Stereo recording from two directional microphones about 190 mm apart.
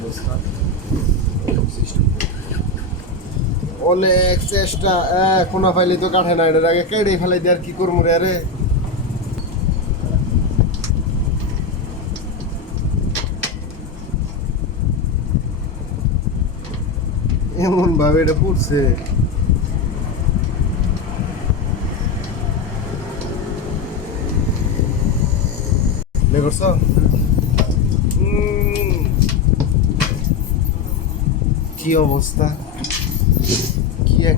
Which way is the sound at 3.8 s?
30° left (ahead or behind).